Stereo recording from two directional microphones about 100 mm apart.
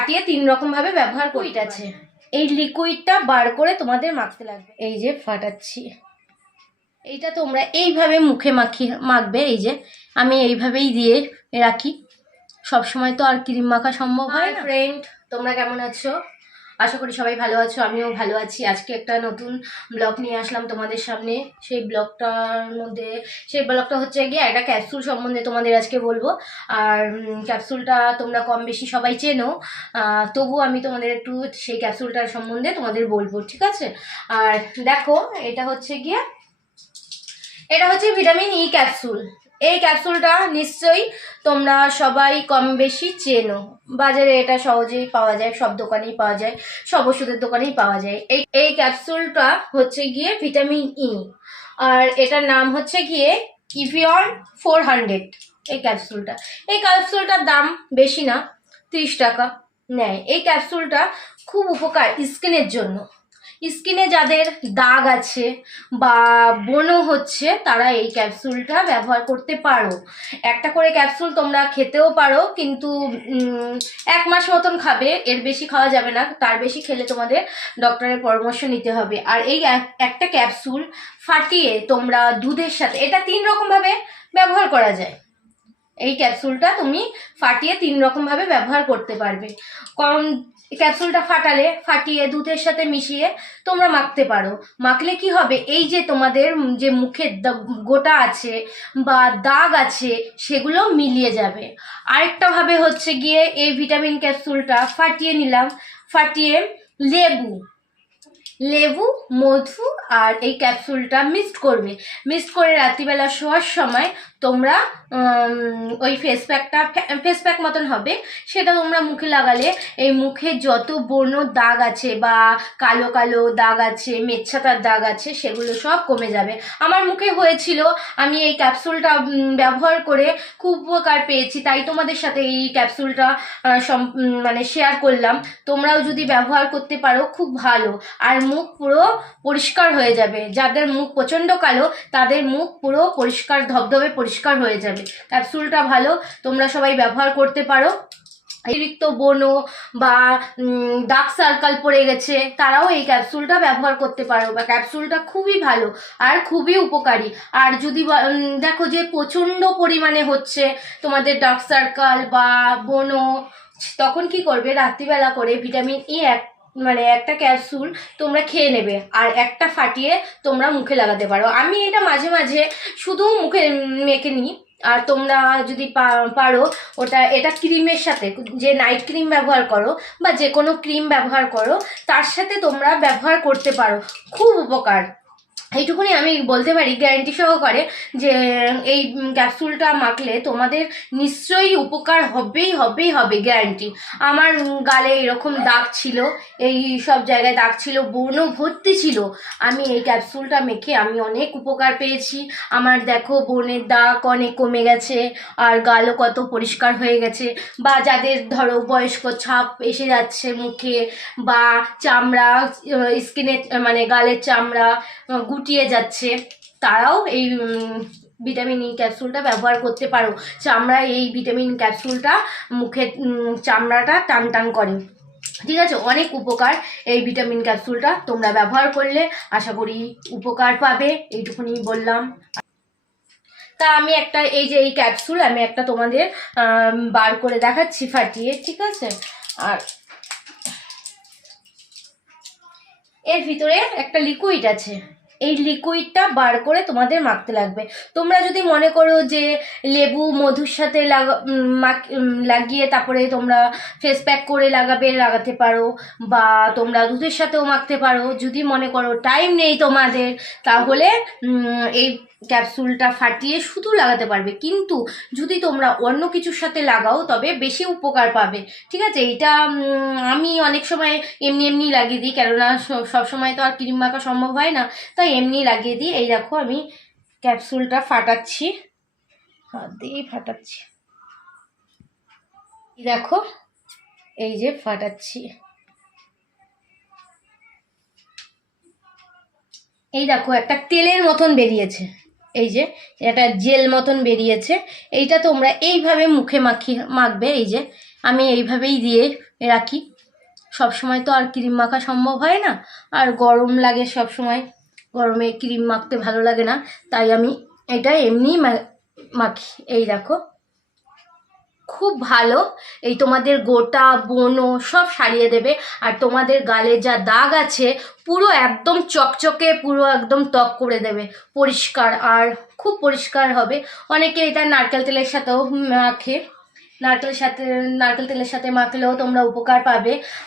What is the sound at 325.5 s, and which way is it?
Speech, 20° left (ahead or behind).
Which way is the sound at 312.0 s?
5° left (ahead or behind).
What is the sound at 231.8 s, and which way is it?
A woman's voice, 15° left (ahead or behind).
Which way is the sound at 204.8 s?
Centre (ahead or behind).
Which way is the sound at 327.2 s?
10° left (ahead or behind).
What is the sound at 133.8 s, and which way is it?
A woman's voice, centre (ahead or behind).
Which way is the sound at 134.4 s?
10° left (ahead or behind).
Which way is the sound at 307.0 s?
10° left (ahead or behind).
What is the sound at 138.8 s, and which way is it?
A woman's voice, 10° left (ahead or behind).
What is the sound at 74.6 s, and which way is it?
A woman's voice, 5° left (ahead or behind).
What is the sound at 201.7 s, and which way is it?
A woman's voice, 10° left (ahead or behind).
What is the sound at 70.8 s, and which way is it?
A woman's voice, 10° left (ahead or behind).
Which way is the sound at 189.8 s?
10° left (ahead or behind).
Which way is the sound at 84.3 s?
10° left (ahead or behind).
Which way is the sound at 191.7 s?
15° left (ahead or behind).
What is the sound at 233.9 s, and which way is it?
A woman's voice, centre (ahead or behind).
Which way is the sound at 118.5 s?
10° left (ahead or behind).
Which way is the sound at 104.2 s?
20° left (ahead or behind).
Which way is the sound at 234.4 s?
15° left (ahead or behind).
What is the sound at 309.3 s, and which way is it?
A woman's voice, 5° left (ahead or behind).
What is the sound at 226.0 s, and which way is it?
Speech, 20° left (ahead or behind).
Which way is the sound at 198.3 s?
25° left (ahead or behind).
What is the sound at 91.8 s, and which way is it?
A woman's voice, 15° left (ahead or behind).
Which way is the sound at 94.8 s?
10° left (ahead or behind).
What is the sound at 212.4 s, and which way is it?
A woman's voice, 10° left (ahead or behind).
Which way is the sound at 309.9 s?
20° left (ahead or behind).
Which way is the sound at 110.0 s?
15° left (ahead or behind).